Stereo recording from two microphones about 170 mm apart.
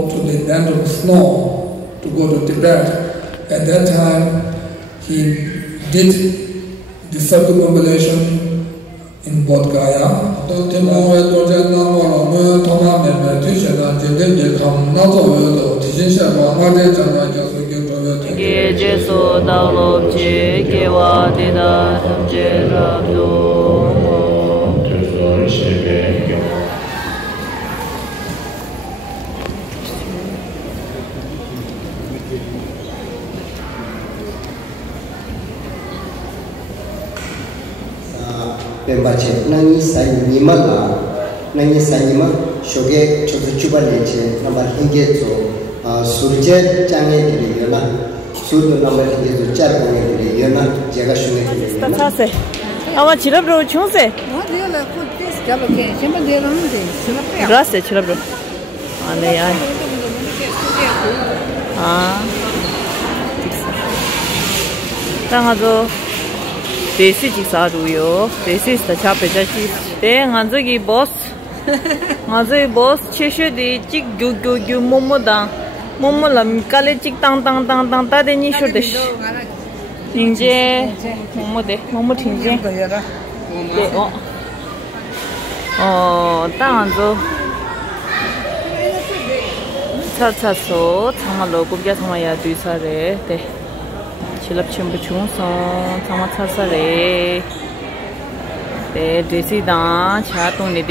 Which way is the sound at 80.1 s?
10° left (ahead or behind).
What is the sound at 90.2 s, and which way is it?
Speech, centre (ahead or behind).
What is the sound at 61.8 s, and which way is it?
Speech, 20° left (ahead or behind).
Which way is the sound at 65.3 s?
10° left (ahead or behind).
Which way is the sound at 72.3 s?
15° left (ahead or behind).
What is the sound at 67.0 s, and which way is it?
A woman's voice, 5° left (ahead or behind).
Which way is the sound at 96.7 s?
5° left (ahead or behind).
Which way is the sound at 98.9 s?
10° left (ahead or behind).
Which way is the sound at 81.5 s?
10° left (ahead or behind).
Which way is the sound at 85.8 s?
Centre (ahead or behind).